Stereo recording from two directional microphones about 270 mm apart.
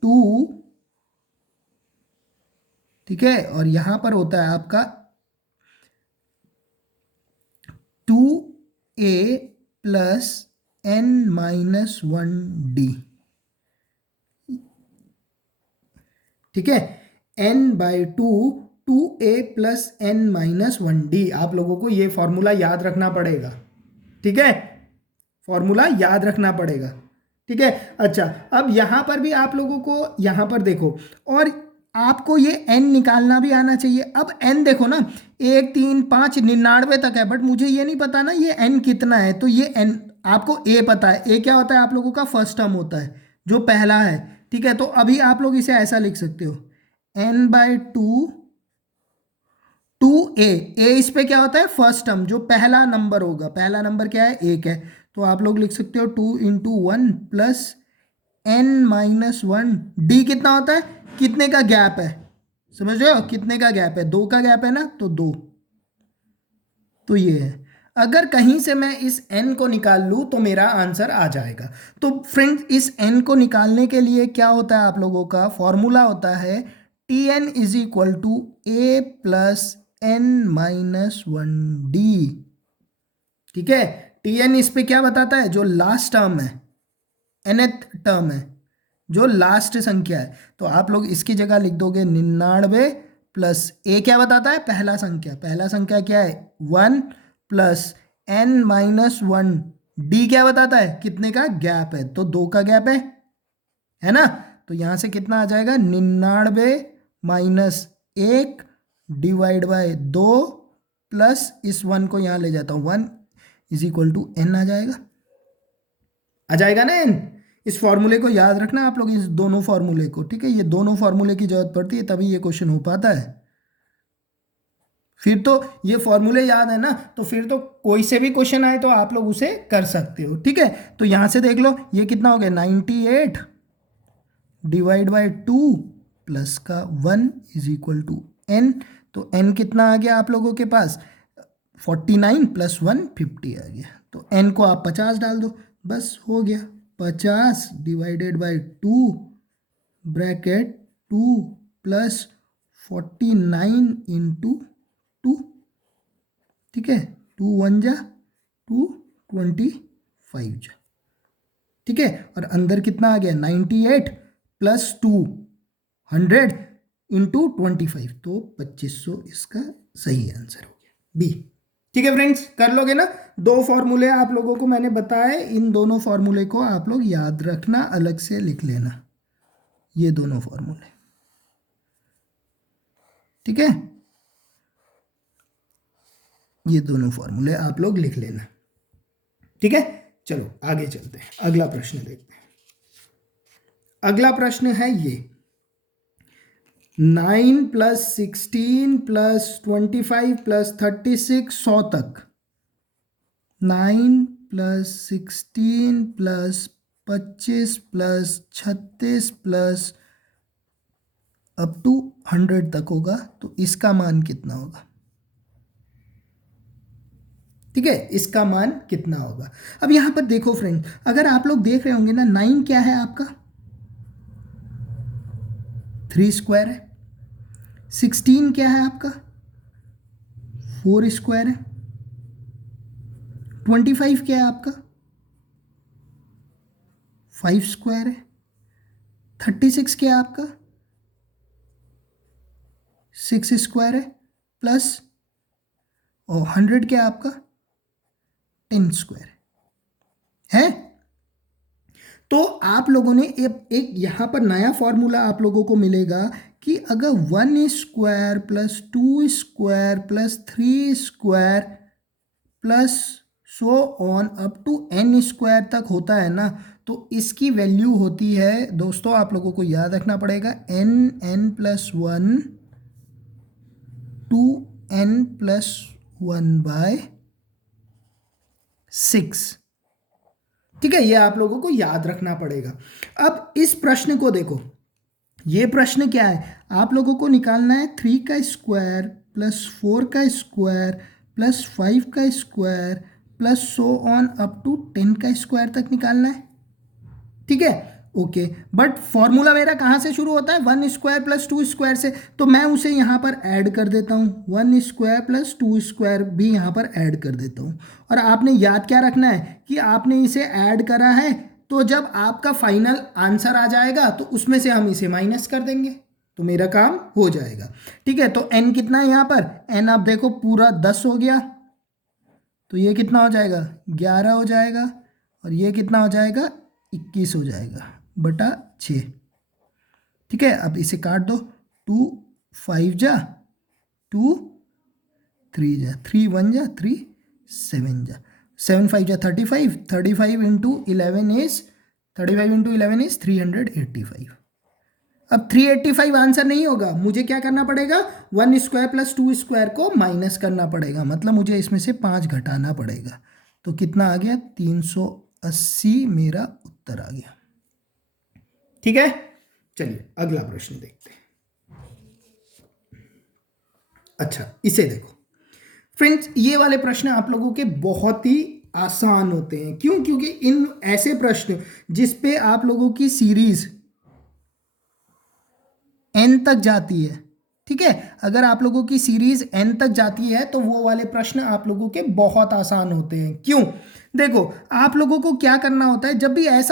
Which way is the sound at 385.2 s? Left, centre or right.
Right.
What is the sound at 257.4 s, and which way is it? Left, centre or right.
Speech, right.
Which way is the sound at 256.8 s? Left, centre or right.
Right.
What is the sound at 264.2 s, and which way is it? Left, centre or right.
Speech, right.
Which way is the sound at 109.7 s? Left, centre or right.
Right.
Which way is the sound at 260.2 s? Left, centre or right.
Right.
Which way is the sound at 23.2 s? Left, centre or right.
Right.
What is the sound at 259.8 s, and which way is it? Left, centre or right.
Speech, right.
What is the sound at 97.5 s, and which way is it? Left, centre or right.
Speech, right.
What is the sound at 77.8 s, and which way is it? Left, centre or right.
Speech, right.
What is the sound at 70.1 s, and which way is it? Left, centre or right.
Speech, right.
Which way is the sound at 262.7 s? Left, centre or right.
Right.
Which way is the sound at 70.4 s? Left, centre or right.
Right.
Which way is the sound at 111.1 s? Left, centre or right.
Right.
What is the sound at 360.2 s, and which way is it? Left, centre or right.
Speech, right.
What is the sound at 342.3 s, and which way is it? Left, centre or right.
Speech, right.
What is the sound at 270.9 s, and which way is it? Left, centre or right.
Speech, right.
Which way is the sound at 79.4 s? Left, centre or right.
Right.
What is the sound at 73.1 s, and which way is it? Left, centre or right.
Speech, right.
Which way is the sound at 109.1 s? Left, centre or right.
Right.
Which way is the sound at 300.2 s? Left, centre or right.
Right.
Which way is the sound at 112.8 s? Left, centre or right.
Right.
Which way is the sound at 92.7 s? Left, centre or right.
Right.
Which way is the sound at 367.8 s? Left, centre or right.
Right.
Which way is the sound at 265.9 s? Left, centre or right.
Right.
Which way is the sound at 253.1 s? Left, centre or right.
Right.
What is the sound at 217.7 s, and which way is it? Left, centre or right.
Speech, right.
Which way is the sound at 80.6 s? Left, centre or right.
Right.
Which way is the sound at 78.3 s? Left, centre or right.
Right.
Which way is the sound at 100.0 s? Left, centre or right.
Right.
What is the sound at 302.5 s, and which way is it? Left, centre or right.
Speech, right.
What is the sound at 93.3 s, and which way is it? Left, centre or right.
Speech, right.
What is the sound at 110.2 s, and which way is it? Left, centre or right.
Speech, right.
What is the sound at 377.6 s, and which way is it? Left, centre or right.
A woman's voice, right.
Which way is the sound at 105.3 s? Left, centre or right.
Right.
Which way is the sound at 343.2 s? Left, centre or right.
Right.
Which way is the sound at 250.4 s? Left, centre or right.
Right.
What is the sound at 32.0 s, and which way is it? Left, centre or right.
Speech, right.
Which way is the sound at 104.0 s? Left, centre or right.
Right.